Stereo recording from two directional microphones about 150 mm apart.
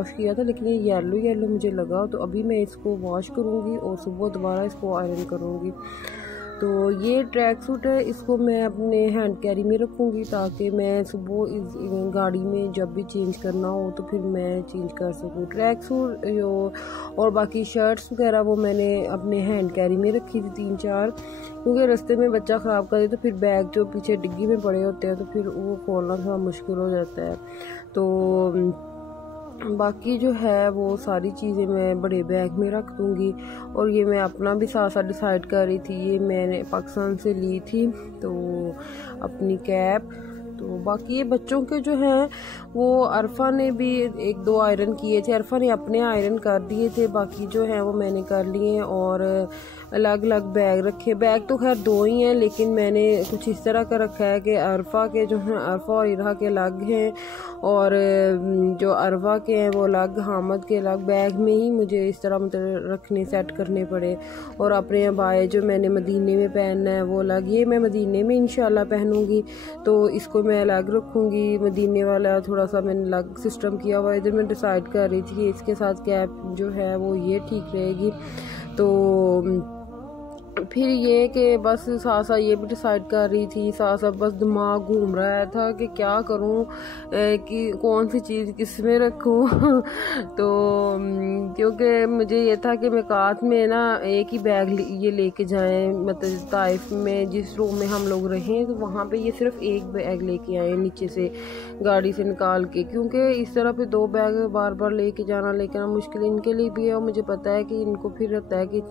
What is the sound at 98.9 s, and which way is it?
Speech, 5° left (ahead or behind).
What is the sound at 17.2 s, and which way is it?
Speech, 25° left (ahead or behind).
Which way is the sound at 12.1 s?
20° left (ahead or behind).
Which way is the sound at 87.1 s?
20° left (ahead or behind).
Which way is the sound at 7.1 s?
25° left (ahead or behind).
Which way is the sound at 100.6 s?
20° left (ahead or behind).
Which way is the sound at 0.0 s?
20° left (ahead or behind).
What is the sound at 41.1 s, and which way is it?
Speech, 25° left (ahead or behind).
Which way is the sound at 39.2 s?
15° left (ahead or behind).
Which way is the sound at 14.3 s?
25° left (ahead or behind).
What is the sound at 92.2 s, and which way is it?
Speech, 25° left (ahead or behind).